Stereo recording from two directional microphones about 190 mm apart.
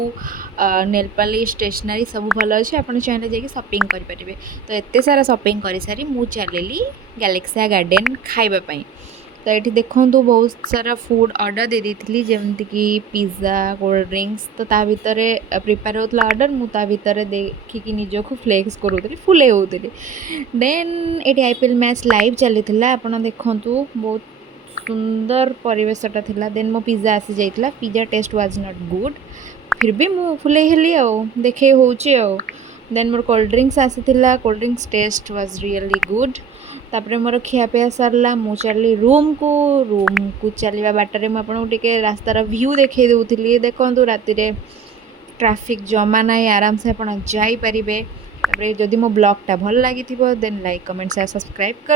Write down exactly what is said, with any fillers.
Nail polish stationery सब भल अच्छे आप चाहे जाकि शॉपिंग करेंगे। तो एत सारा शॉपिंग कर सारी मु चलि गैलेक्सिया गार्डन खाइबापी। तो ये देखूँ बहुत सारा फूड ऑर्डर दे देती जमती कि पिज्जा कोल्ड ड्रिंक्स। तो ता भितर प्रिपेयर होता ऑर्डर मुझे भितर देखिकी निजक फ्लेक्स करूँ फुले होती। देन ये आईपीएल मैच लाइव चली आप देखूँ बहुत सुंदर परिवेशटा थिला। देन मो पिज्जा आसी जाइतिला pizza test was not good फिर भी मु फुले हेली आ देखे होची आ। Then more cold drinks आसीतिला cold drinks test was really good. तापरे मोर खियापिया सरला मु चली रूम को रूम को चलवा बाटर में आपको टिके रास्तार व्यू देखे दूसरी। देखो राति रे ट्रैफिक जमा ना आराम से आप जाई परिबे। जदि मो ब्लॉगटा भल लगी then like comment share subscribe कर।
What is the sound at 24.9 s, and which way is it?
A woman's voice, 30° right (ahead or behind).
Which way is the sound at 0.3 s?
50° right (ahead or behind).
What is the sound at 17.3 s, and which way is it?
A woman's voice, 40° right (ahead or behind).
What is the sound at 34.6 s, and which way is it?
A woman's voice, 40° right (ahead or behind).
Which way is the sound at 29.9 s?
35° right (ahead or behind).